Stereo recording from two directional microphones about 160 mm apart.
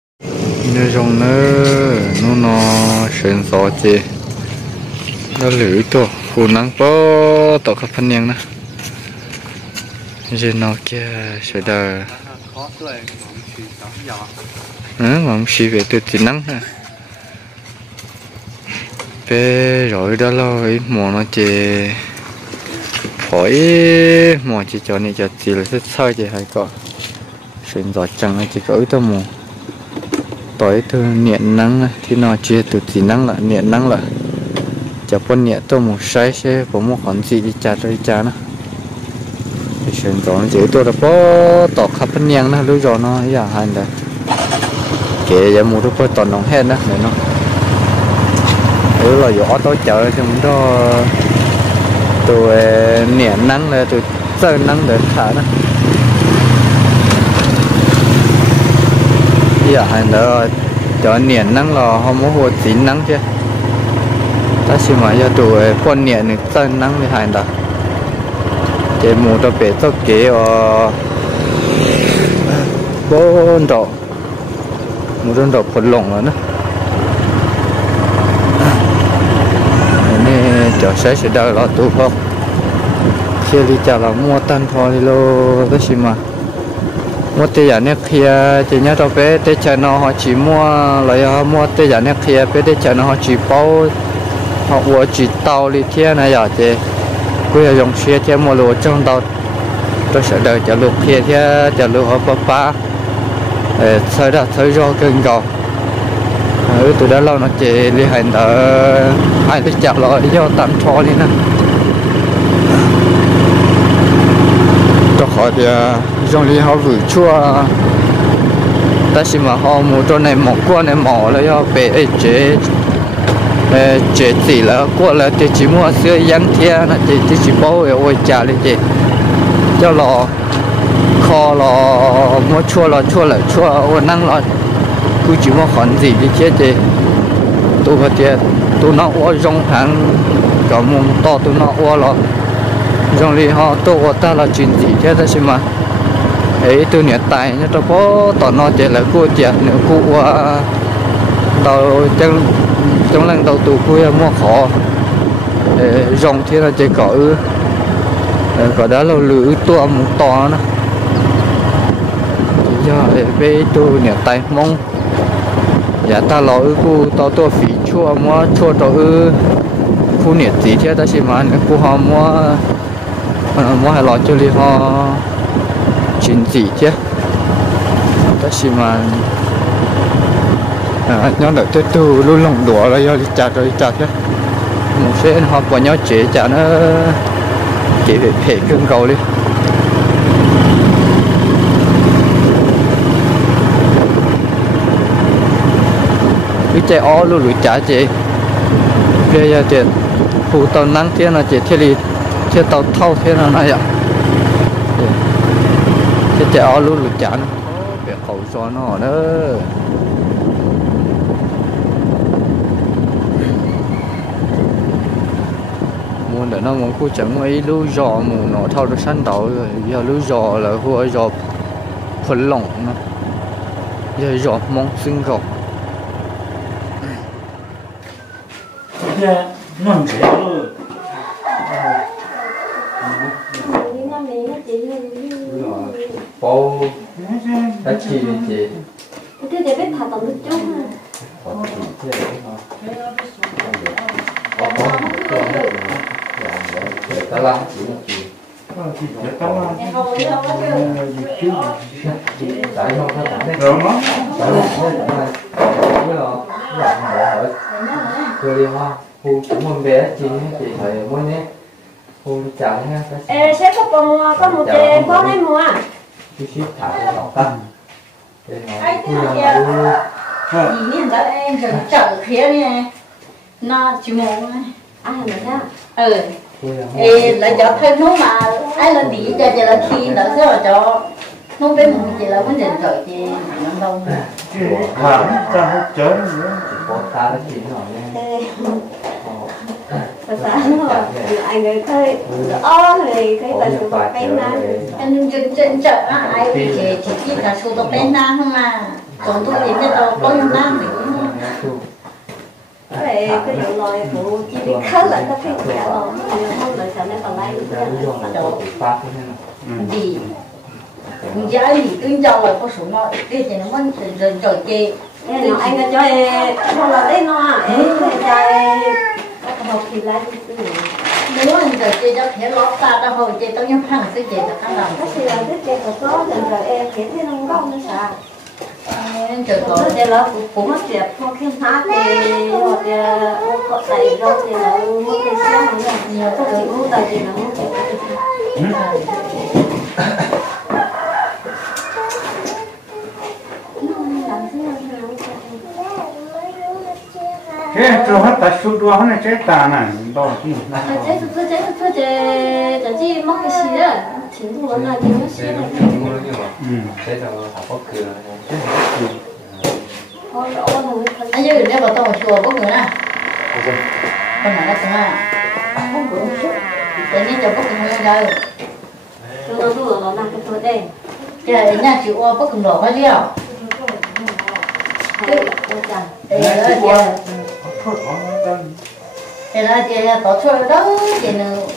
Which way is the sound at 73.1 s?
15° left (ahead or behind).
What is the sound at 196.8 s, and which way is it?
Speech, 5° right (ahead or behind).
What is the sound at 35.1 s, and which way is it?
Speech, centre (ahead or behind).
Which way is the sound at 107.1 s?
5° left (ahead or behind).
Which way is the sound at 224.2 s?
Centre (ahead or behind).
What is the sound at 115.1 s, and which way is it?
Speech, centre (ahead or behind).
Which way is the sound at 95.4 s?
Centre (ahead or behind).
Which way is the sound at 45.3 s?
5° left (ahead or behind).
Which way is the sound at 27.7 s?
5° right (ahead or behind).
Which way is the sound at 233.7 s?
20° left (ahead or behind).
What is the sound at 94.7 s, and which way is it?
Speech, 5° left (ahead or behind).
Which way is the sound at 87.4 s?
Centre (ahead or behind).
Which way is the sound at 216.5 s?
Centre (ahead or behind).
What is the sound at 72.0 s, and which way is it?
Vehicle, 90° right.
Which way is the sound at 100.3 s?
Centre (ahead or behind).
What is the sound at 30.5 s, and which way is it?
Speech, 5° right (ahead or behind).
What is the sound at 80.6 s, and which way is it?
Speech, centre (ahead or behind).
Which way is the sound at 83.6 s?
10° left (ahead or behind).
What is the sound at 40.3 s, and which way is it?
Speech, 5° left (ahead or behind).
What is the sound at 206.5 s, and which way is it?
Speech, centre (ahead or behind).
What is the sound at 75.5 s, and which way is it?
Speech, 5° left (ahead or behind).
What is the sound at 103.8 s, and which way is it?
Speech, centre (ahead or behind).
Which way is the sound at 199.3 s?
5° right (ahead or behind).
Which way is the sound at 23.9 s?
15° left (ahead or behind).